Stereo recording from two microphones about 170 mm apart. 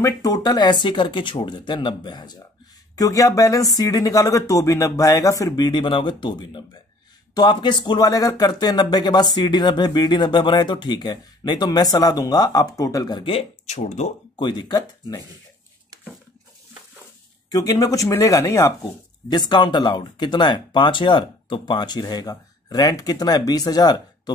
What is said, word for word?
में टोटल ऐसे करके छोड़ देते हैं नब्बे हजार, क्योंकि आप बैलेंस सीडी निकालोगे तो भी नब्बे आएगा, फिर बीडी बनाओगे तो भी नब्बे। तो आपके स्कूल वाले अगर करते हैं नब्बे के बाद सीडी नब्बे बीडी नब्बे बनाए तो ठीक है, नहीं तो मैं सलाह दूंगा आप टोटल करके छोड़ दो, कोई दिक्कत नहीं है, क्योंकि इनमें कुछ मिलेगा नहीं आपको। डिस्काउंट अलाउड कितना है पांच हजार तो पांच ही रहेगा, रेंट कितना है बीस हजार तो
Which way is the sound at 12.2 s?
25° left (ahead or behind).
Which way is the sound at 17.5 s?
20° left (ahead or behind).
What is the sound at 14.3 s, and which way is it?
Speech, 30° left (ahead or behind).